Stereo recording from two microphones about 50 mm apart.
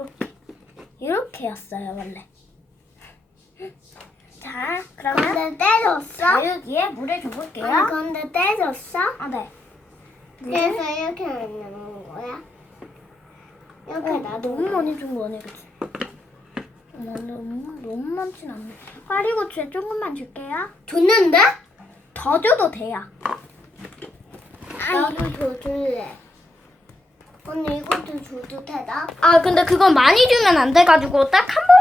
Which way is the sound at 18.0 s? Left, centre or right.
Left.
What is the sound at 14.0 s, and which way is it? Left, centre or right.
Speech, left.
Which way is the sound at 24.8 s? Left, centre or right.
Left.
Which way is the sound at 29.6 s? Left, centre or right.
Centre.